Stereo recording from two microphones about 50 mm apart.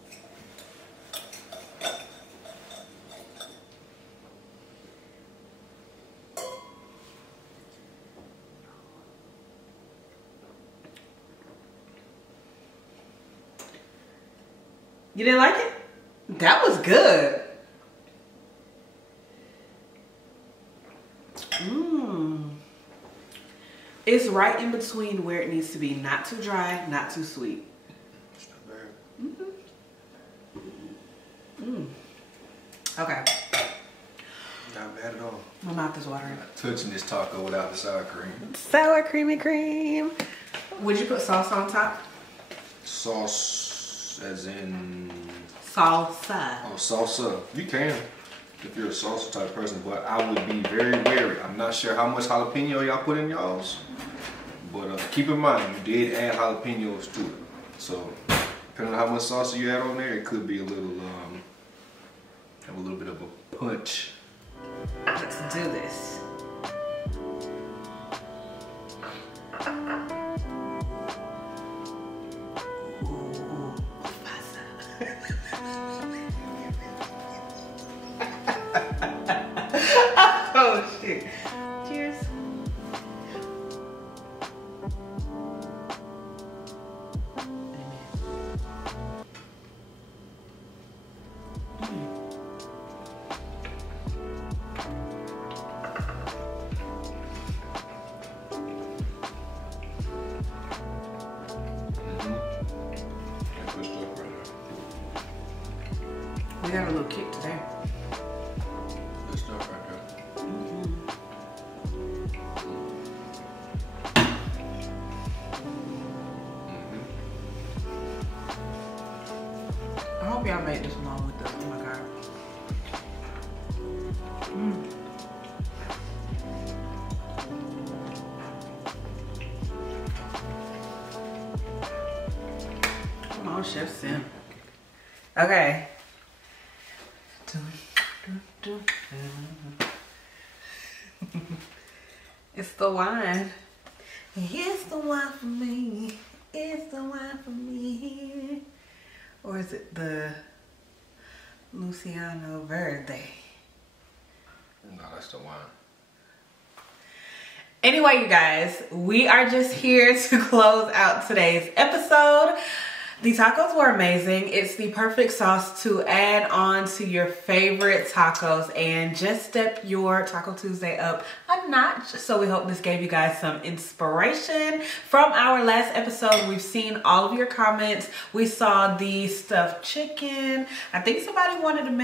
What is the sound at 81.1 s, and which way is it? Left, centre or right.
Music, left.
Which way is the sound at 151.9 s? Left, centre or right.
Centre.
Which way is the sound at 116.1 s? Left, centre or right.
Centre.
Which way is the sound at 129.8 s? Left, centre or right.
Centre.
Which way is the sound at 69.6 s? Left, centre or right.
Centre.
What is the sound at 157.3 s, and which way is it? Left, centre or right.
Speech, centre.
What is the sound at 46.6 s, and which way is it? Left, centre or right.
Speech, centre.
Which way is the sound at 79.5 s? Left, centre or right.
Left.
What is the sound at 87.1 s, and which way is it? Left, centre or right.
Music, centre.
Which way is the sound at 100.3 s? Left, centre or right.
Centre.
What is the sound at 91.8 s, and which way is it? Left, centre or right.
Music, centre.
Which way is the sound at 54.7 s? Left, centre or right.
Centre.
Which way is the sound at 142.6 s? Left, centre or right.
Centre.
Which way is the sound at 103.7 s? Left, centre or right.
Centre.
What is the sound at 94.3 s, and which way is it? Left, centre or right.
Music, centre.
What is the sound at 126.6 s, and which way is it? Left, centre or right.
Music, centre.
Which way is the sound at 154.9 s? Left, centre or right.
Centre.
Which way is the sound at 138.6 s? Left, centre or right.
Centre.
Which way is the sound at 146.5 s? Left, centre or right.
Centre.